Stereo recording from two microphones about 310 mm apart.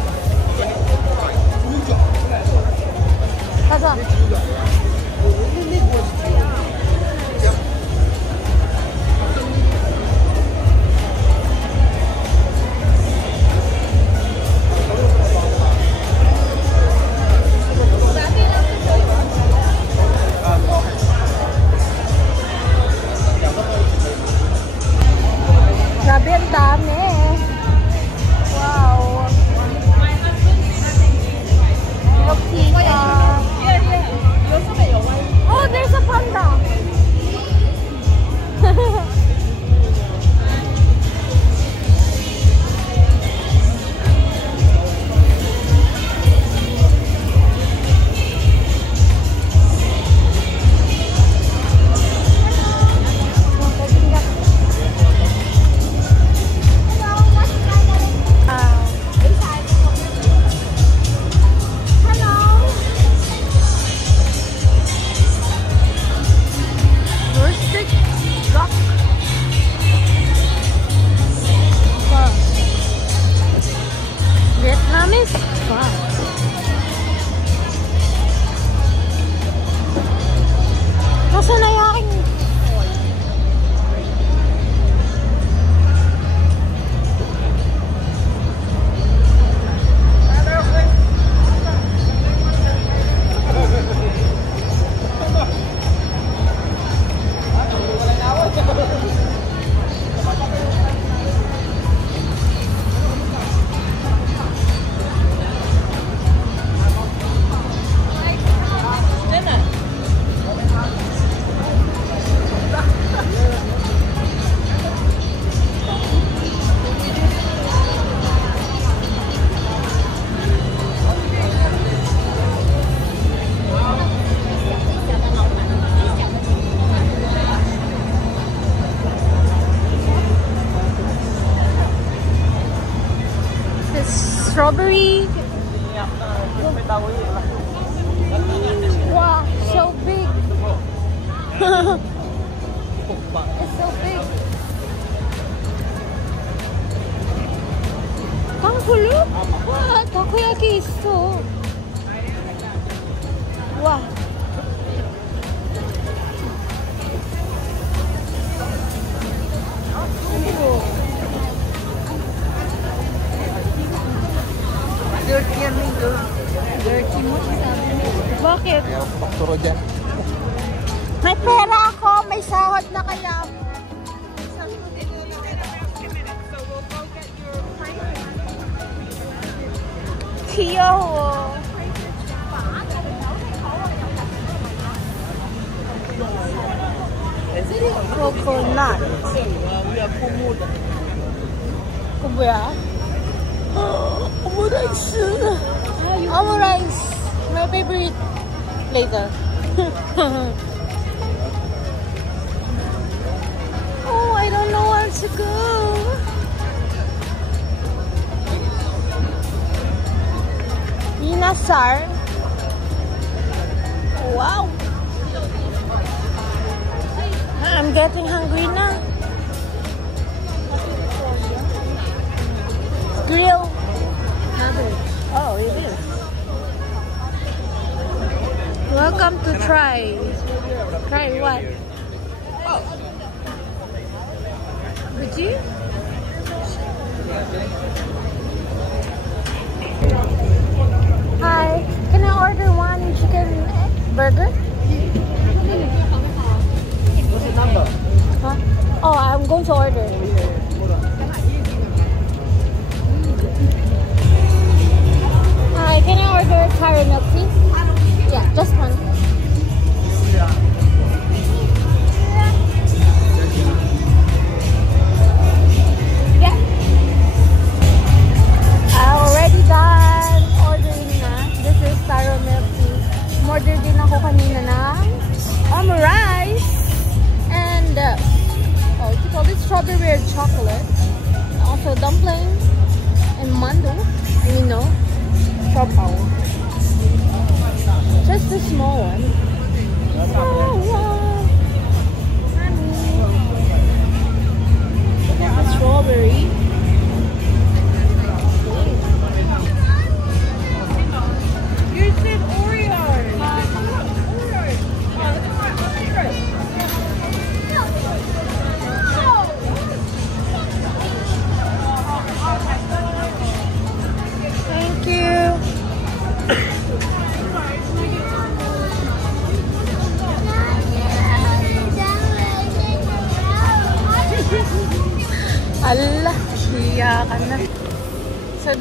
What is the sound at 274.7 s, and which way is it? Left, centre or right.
Music, centre.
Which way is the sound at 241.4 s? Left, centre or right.
Centre.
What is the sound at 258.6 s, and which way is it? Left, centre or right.
Music, centre.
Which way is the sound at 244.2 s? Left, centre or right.
Centre.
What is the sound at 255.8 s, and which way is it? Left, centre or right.
A child's voice, centre.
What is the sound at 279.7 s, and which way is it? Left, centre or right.
Music, centre.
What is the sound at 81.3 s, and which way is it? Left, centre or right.
Music, left.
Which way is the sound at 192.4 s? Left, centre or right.
Centre.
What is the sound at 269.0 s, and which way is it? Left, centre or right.
Music, centre.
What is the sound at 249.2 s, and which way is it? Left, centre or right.
A woman's voice, centre.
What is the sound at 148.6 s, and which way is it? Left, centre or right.
Speech, left.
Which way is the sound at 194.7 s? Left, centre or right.
Centre.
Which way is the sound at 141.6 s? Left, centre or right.
Left.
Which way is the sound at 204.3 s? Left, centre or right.
Centre.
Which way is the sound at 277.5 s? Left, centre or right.
Centre.